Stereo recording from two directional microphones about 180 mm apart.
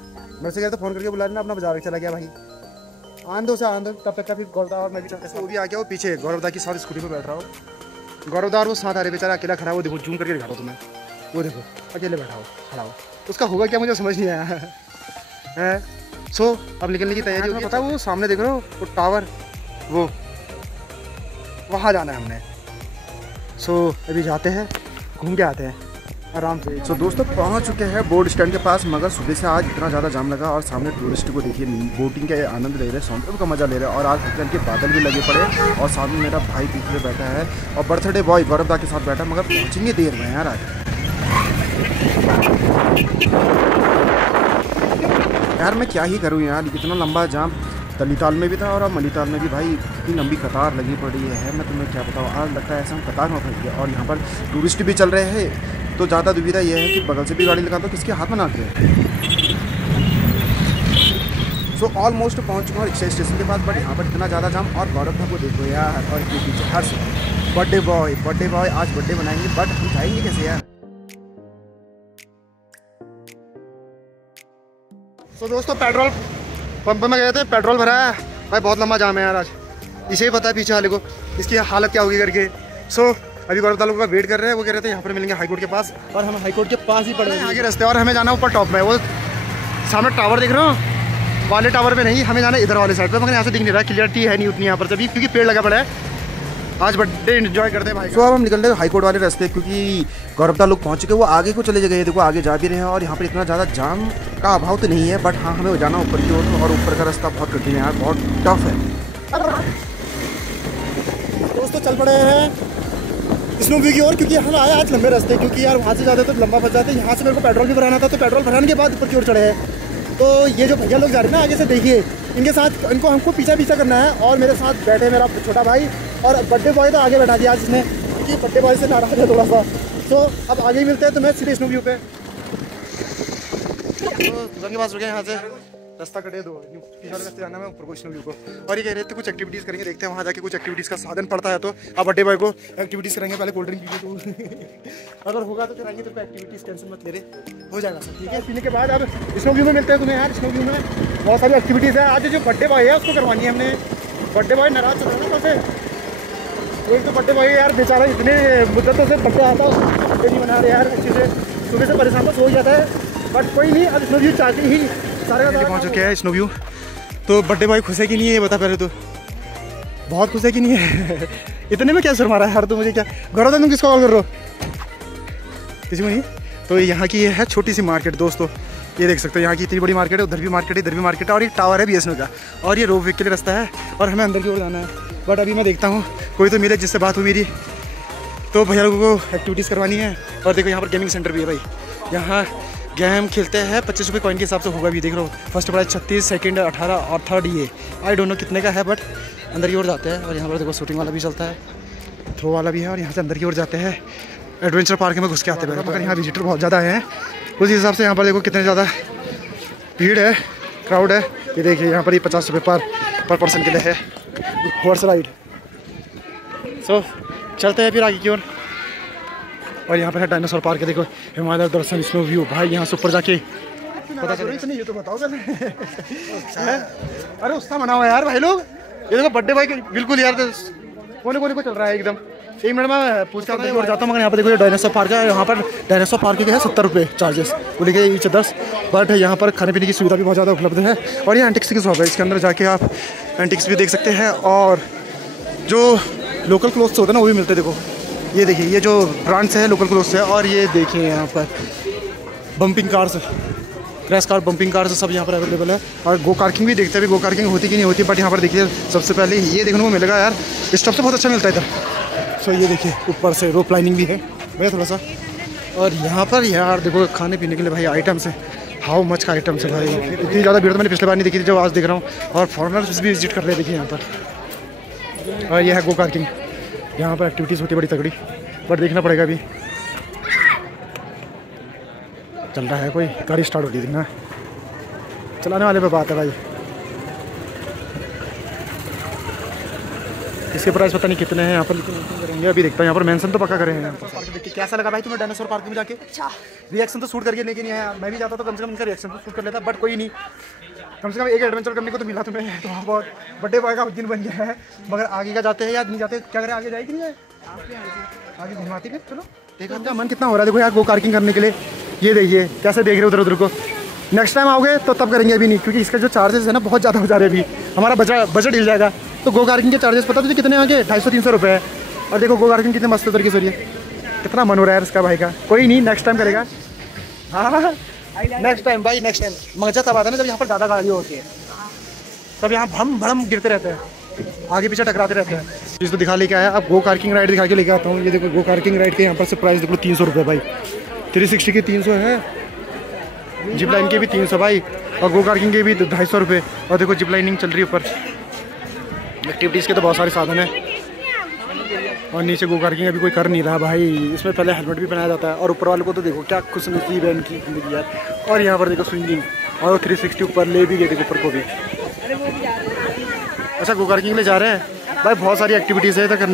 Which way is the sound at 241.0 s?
20° right (ahead or behind).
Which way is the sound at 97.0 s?
10° right (ahead or behind).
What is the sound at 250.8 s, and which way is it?
A man's voice, 20° right (ahead or behind).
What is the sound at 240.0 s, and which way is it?
Speech, 40° right (ahead or behind).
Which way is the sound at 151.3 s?
45° right (ahead or behind).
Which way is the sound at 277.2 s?
30° right (ahead or behind).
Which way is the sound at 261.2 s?
10° right (ahead or behind).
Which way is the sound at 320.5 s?
30° right (ahead or behind).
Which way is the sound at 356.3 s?
20° right (ahead or behind).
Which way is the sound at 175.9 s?
15° right (ahead or behind).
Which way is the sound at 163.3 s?
70° right (ahead or behind).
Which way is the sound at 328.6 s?
25° left (ahead or behind).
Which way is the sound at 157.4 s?
65° right (ahead or behind).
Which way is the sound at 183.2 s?
10° right (ahead or behind).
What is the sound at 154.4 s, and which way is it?
Speech, 80° right.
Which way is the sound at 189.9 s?
Centre (ahead or behind).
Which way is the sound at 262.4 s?
40° right (ahead or behind).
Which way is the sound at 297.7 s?
10° right (ahead or behind).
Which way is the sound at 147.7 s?
20° left (ahead or behind).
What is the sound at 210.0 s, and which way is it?
Speech, 25° right (ahead or behind).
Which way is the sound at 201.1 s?
20° right (ahead or behind).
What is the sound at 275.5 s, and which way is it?
Speech, 20° right (ahead or behind).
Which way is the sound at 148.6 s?
90° right.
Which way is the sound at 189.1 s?
25° right (ahead or behind).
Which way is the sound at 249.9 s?
5° right (ahead or behind).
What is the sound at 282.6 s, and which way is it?
Speech, 25° right (ahead or behind).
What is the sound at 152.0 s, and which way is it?
Speech, 85° right.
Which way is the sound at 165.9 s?
10° right (ahead or behind).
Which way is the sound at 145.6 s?
30° left (ahead or behind).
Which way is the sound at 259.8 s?
5° right (ahead or behind).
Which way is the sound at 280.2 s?
90° right.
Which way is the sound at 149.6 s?
65° right (ahead or behind).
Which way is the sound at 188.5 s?
10° right (ahead or behind).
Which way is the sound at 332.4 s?
10° left (ahead or behind).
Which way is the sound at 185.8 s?
20° right (ahead or behind).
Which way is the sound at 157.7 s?
45° right (ahead or behind).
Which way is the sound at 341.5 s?
75° right (ahead or behind).